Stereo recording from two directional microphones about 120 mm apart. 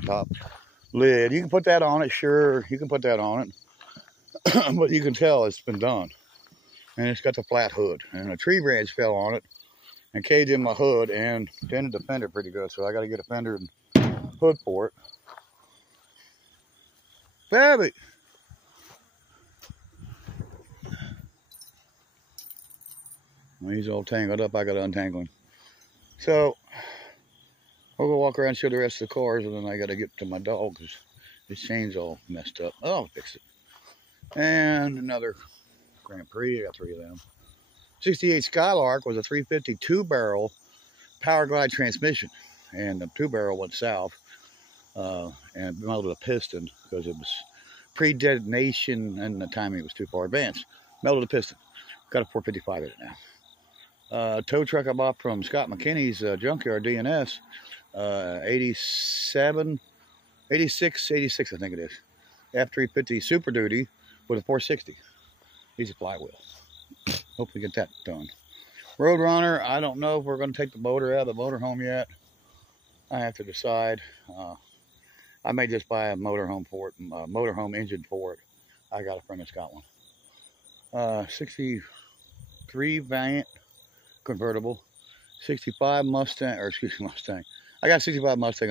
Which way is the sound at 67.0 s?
60° right (ahead or behind).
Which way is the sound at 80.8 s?
30° right (ahead or behind).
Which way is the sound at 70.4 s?
30° right (ahead or behind).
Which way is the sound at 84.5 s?
35° right (ahead or behind).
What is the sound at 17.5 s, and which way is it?
Speech, 50° right (ahead or behind).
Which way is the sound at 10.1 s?
50° right (ahead or behind).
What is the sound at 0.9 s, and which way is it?
Speech, 20° right (ahead or behind).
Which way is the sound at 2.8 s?
30° right (ahead or behind).